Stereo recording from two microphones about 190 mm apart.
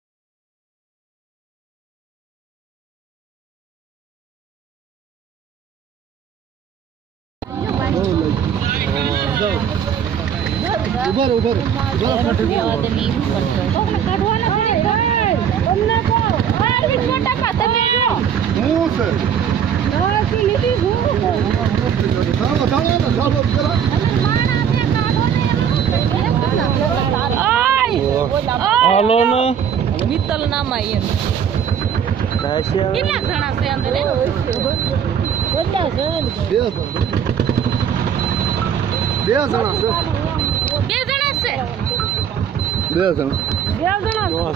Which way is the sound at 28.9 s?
35° left (ahead or behind).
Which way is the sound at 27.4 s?
10° right (ahead or behind).